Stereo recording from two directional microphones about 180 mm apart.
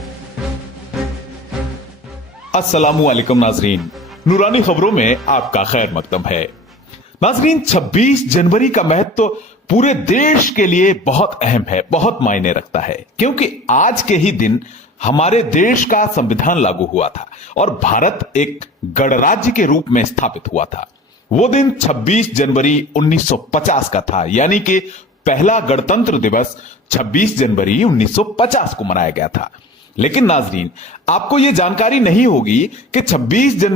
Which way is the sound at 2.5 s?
40° left (ahead or behind).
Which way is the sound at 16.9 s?
35° left (ahead or behind).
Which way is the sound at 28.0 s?
35° left (ahead or behind).